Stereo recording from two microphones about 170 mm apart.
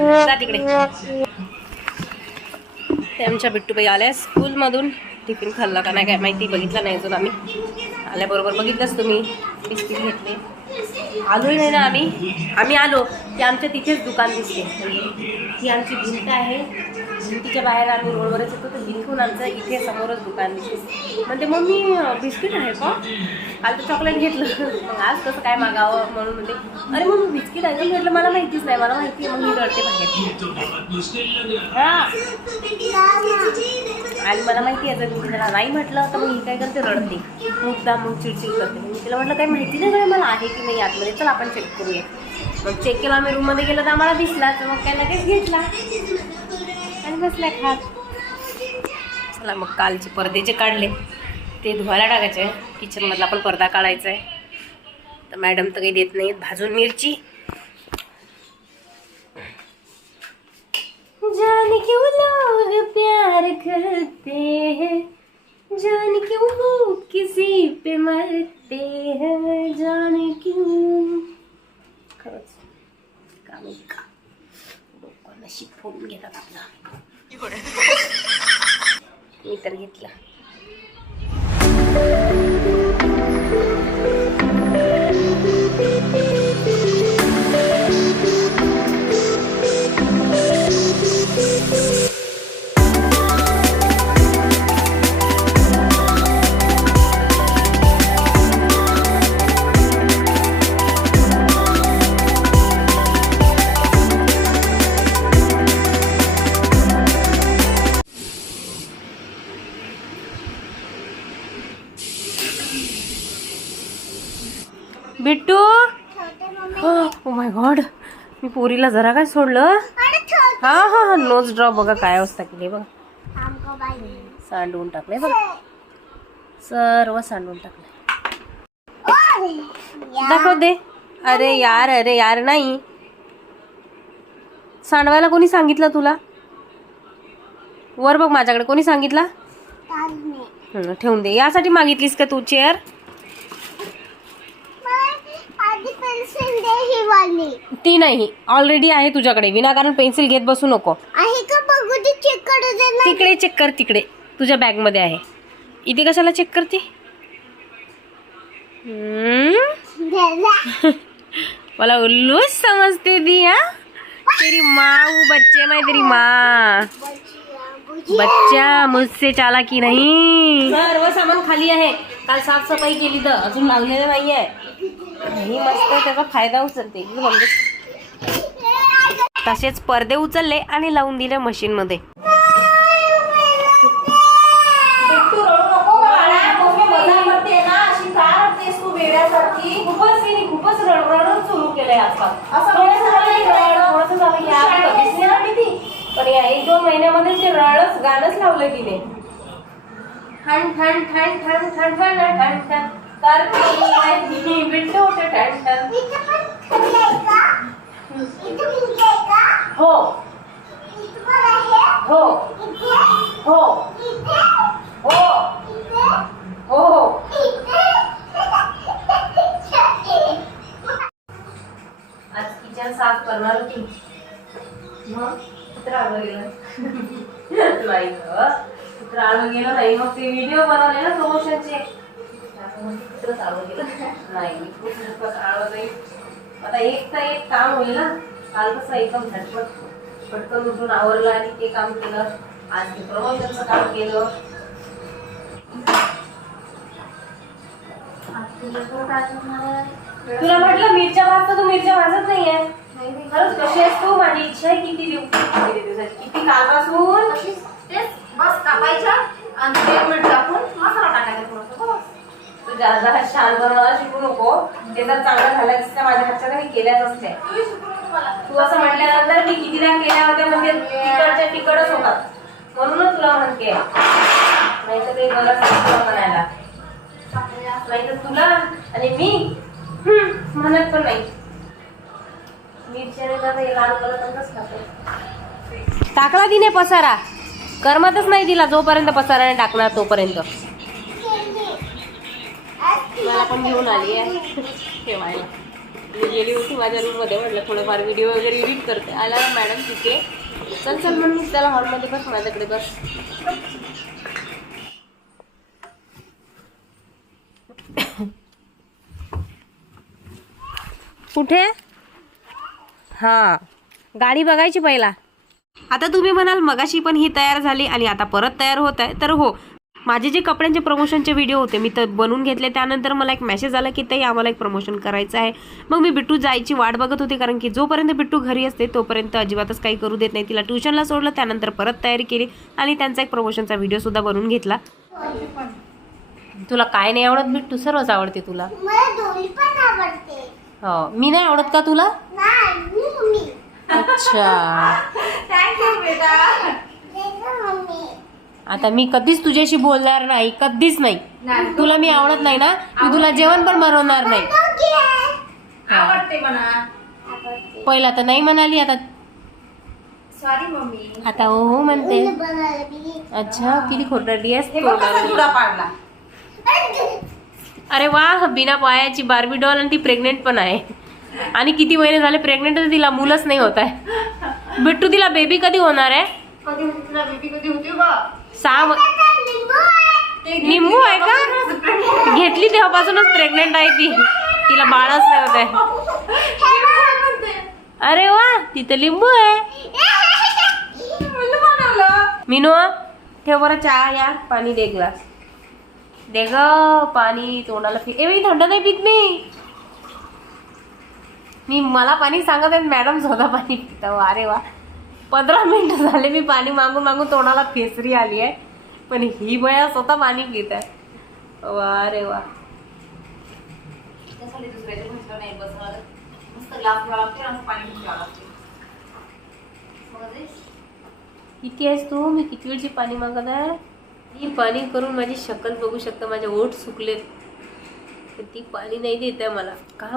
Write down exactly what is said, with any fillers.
जा तिकडे. ते आमच्या बिट्टूबाई आल्या स्कूलमधून. टिफिन खाल्ला का नाही काय माहिती, बघितलं नाही अजून आम्ही. आल्याबरोबर बघितलंच तुम्ही बिस्किट घेतले. आलोही नाही ना आम्ही. आम्ही आलो की आमच्या तिथेच दुकान दिसते. ही आमची भिंत आहे. भिंतीच्या बाहेर आम्ही रोडवरच येतो तर भिंतून आमचं इथे समोरच दुकान दिसते. म्हणते मम्मी बिस्किट आहे का? काल तर चॉकलेट घेतलं, मग आज कसं काय मागावं म्हणून म्हणते अरे मग बिस्किट आहे का? म्हटलं मला माहितीच नाही, मला माहिती आहे. मग मी रडते बाहेर. हां आणि मला माहिती आहे जर मी त्याला नाही म्हटलं तर मग ही काय करते, रडते मुद्दा, मग चिडचिड करते. मी तिला म्हटलं काही माहिती नाही काय मला आहे की नाही आतमध्ये, चल आपण चेक करूया. मग चेक केला आम्ही, रूममध्ये गेलं तर आम्हाला दिसला तर मग काय लगेच घेतला आणि बसल्या खात. चला मग कालचे पडदे जे काढले ते धुवायला टाकायचे. किचनमधला पण पडदा काढायचा आहे. तर मॅडम तर काही देत नाहीत भाजून मिरची. जाने क्यों लोग प्यार करते हैं, जाने क्यों वो किसी पे मरते हैं, जाने क्यों. खरंच काम आहे का, लोकांना शिकवून घेतात आपला. मी तर घेतला. बिट्टू, ओ माय गॉड, मी पोरीला जरा काय सोडलं. हा हा हा नोज ड्रॉप बघा काय अवस्था केली बघा. सांडून टाकले बघा, सर्व सांडून टाकले. दाखव दे. अरे यार, अरे यार नाही सांडवायला कोणी सांगितलं तुला? वर बघ माझ्याकडे, कोणी सांगितलं? ठेवून दे. यासाठी मागितलीस का तू चेअर? ती नाही, ऑलरेडी आहे तुझ्याकडे. विनाकारण पेन्सिल घेत बसू नको. आहे का बघू दे, चेक करू दे. तिकडे चेक कर, तिकडे तुझ्या बॅग मध्ये आहे. इथे कशाला चेक करते? मला उल्लू समजते दी. हा तेरी माँ वो बच्चे मैं तेरी माँ. बच्चा मुझसे चालाकी नहीं. सर्व सामान खाली आहे. काल साफसफाई केली तर अजून लागलेलं नाही आहे. ही मस्त त्याचा फायदा उचलते. तसेच पडदे उचलले आणि लावून दिले मशीन मध्ये. खूपच रडरड सुरू केलंय आजकाल. पण या एक दोन महिन्यामध्ये ते रडच गाणंच लावलं तिने. ठण ठण ठण ठण ठण ठण ठण ठण करती बिट्टू ठण ठण. हो हो हो हो हो. आज किचन साफ करणार होती मग कुत्रा आडवं गेलं बाई कुत्रा आडवं गेलं नाही मग ते व्हिडिओ बनवले ना प्रमोशनचे कुत्रच आडवं गेलं नाही कुत्रच आडवं जाईल आता एक तर एक काम होईल ना काल कसं एकदम झटपट पटकन उठून आवरलं आणि ते काम केलं आज ते प्रमोशनचं काम केलं तुला म्हटलं मिरच्या भाजता तू मिरच्या भाजत नाहीये खरंच कशी आहेस तू माझी इच्छा आहे किती दिवस किती कालपासून तेच बस कापायच्या आणि तेल मीठ टाकून मसाला टाकायचा थोडंसं तू जास्त छान बनवायला शिकू नको ते जर चांगलं झालं असतं माझ्या हातच्या मी केल्याच असते तू असं म्हटल्यानंतर मी कितीदा केल्या होत्या म्हणजे तिकडच्या तिकडच होतात म्हणूनच तुला म्हणते नाही तर काही गरज नाही म्हणायला नाही तर तुला आणि मी म्हणत पण नाही मिरच्याने तर लाडू करतच खाते टाकला तिने पसारा करमतच नाही तिला जोपर्यंत पसाराने टाकणार तोपर्यंत मला पण घेऊन आली आहे ठेवायला मी गेली होती माझ्या रूममध्ये म्हटलं थोडेफार व्हिडिओ वगैरे एडिट करते आला मॅडम तिथे चल चल म्हणून त्याला हॉलमध्ये बस माझ्याकडे बस कुठे हा गाडी बघायची पहिला आता तुम्ही म्हणाल मगाशी पण ही तयार झाली आणि आता परत तयार होत आहे तर हो माझे जे कपड्यांचे प्रमोशनचे व्हिडिओ होते मी तर बनवून घेतले त्यानंतर मला एक मेसेज आला की ताई आम्हाला एक प्रमोशन करायचं आहे मग मी बिट्टू जायची वाट बघत होते कारण की जोपर्यंत बिट्टू घरी असते तोपर्यंत अजिबातच काही करू देत नाही तिला ट्युशनला सोडलं त्यानंतर परत तयारी केली आणि त्यांचा एक प्रमोशनचा व्हिडिओ सुद्धा बनवून घेतला तुला काय नाही आवडत बिट्टू सर्वच आवडते तुला हो मी नाही आवडत का तुला अच्छा आता मी कधीच तुझ्याशी बोलणार नाही कधीच नाही तुला मी आवडत नाही ना मी तुला जेवण पण बनवणार नाही पहिला तर नाही म्हणाली आता सॉरी मम्मी आता हो हो म्हणते अच्छा किती खोटरडी आहेस पाडला अरे वा बिना पायाची बार्बी डॉल आणि ती प्रेग्नेंट पण आहे आणि किती महिने झाले प्रेग्नेंट तर तिला मुलंच नाही होत आहे बिट्टू तिला बेबी कधी होणार आहे बेबी कधी होती सहा निंबू आहे का घेतली तेव्हापासूनच प्रेग्नेंट आहे ती तिला बाळच नाही होत आहे अरे वा तिथं लिंबू आहे मीनू ठेव बरं चहा या पाणी दे ग्लास दे ग पाणी तोंडाला फिक ए थंड नाही पित मी मी मला पाणी सांगत आहे मॅडम स्वतः पाणी पिता अरे वा पंधरा मिनिटं झाले मी पाणी मागून मागून तोंडाला फेसरी आली आहे पण ही बया स्वतः पाणी पित आहे वा रे वा किती आहेस तू मी किती वेळची पाणी मागत आहे ही पाणी करून माझी शक्कल बघू शकता माझे ओठ सुकलेत ती पाणी नाही देत आहे मला का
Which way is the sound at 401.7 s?
20° right (ahead or behind).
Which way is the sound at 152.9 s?
35° left (ahead or behind).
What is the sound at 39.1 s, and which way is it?
A woman's voice, 10° left (ahead or behind).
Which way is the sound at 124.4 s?
Centre (ahead or behind).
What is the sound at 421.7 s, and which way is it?
A woman's voice, 25° right (ahead or behind).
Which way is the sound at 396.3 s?
10° right (ahead or behind).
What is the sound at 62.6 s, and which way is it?
Speech, 30° left (ahead or behind).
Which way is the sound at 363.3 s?
30° right (ahead or behind).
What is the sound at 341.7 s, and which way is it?
A child's voice, 25° right (ahead or behind).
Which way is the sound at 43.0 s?
5° left (ahead or behind).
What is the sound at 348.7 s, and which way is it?
A woman's voice, 35° right (ahead or behind).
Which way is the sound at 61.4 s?
10° left (ahead or behind).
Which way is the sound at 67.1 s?
5° left (ahead or behind).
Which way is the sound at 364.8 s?
5° right (ahead or behind).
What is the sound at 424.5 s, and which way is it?
Speech, centre (ahead or behind).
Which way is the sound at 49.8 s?
10° left (ahead or behind).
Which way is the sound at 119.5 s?
10° right (ahead or behind).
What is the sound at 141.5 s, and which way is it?
A woman's voice, centre (ahead or behind).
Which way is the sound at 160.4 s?
35° left (ahead or behind).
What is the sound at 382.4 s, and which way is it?
A woman's voice, centre (ahead or behind).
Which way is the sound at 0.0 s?
Centre (ahead or behind).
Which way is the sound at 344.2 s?
20° right (ahead or behind).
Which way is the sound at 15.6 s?
50° left (ahead or behind).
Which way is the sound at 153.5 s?
35° left (ahead or behind).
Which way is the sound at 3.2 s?
30° left (ahead or behind).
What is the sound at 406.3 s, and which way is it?
A woman's voice, 25° right (ahead or behind).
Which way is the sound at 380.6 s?
Centre (ahead or behind).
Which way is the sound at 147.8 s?
25° left (ahead or behind).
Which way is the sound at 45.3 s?
35° left (ahead or behind).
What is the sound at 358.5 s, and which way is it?
A woman's voice, 35° right (ahead or behind).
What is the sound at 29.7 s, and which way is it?
A child's voice, 30° right (ahead or behind).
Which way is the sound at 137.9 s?
Centre (ahead or behind).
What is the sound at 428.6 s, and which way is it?
Speech, centre (ahead or behind).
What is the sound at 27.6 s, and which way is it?
A woman's voice, 10° left (ahead or behind).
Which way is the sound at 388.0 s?
10° left (ahead or behind).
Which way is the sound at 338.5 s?
20° right (ahead or behind).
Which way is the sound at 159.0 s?
30° left (ahead or behind).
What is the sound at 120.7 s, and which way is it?
A woman's voice, 5° right (ahead or behind).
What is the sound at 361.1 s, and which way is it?
A woman's voice, 35° right (ahead or behind).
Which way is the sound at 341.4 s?
45° right (ahead or behind).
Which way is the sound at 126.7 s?
Centre (ahead or behind).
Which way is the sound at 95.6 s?
Centre (ahead or behind).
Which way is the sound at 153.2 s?
55° left (ahead or behind).